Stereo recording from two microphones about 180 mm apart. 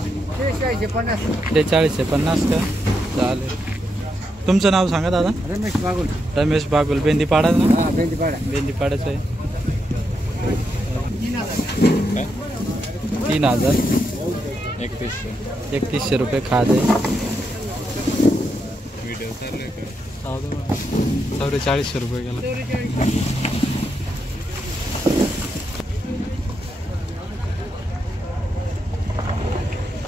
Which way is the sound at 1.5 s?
5° right (ahead or behind).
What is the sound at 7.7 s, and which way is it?
Speech, 50° right (ahead or behind).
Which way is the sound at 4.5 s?
Centre (ahead or behind).